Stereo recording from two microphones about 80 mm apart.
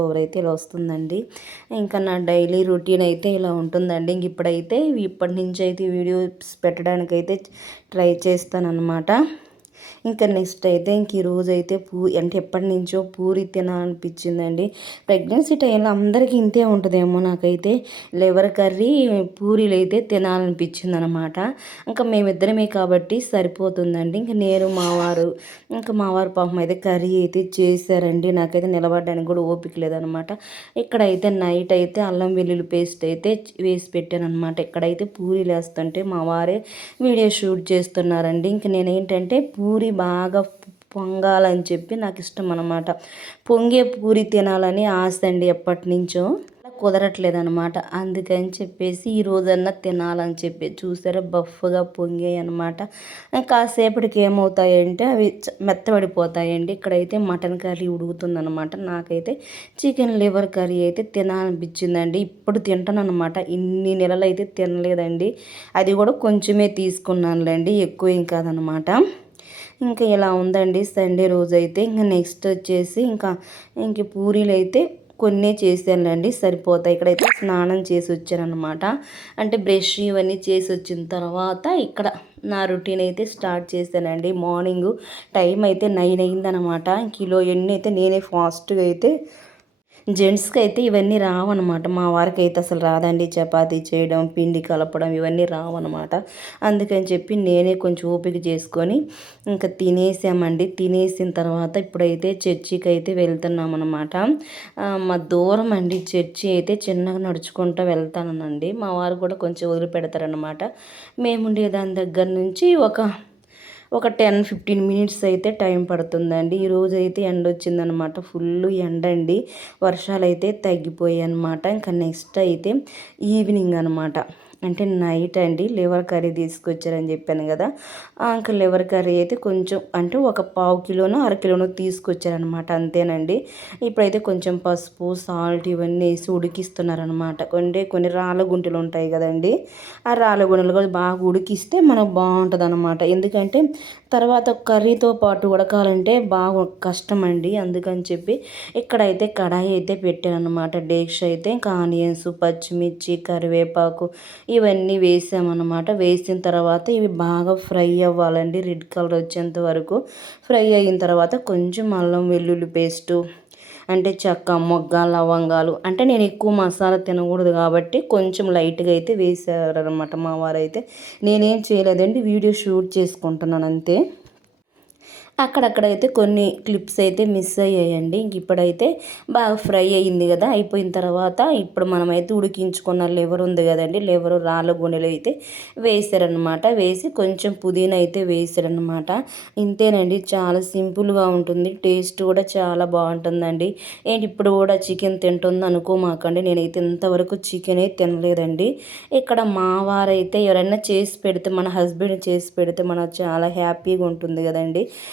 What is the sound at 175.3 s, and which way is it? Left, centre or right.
A woman's voice, right.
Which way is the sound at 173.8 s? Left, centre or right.
Right.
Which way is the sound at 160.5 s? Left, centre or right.
Right.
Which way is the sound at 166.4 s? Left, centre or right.
Centre.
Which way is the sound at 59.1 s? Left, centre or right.
Right.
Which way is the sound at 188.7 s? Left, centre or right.
Right.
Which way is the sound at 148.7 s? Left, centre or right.
Right.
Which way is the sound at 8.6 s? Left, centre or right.
Right.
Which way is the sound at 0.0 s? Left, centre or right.
Right.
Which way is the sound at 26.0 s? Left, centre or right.
Right.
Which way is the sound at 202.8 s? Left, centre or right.
Right.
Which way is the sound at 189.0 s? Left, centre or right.
Right.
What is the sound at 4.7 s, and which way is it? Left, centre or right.
A woman's voice, centre.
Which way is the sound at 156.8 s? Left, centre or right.
Right.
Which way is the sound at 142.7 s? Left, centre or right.
Right.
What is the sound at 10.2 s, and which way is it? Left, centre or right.
A woman's voice, right.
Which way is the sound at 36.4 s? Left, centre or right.
Right.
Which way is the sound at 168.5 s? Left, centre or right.
Centre.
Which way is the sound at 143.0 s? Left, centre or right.
Right.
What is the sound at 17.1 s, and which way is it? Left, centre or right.
Speech, right.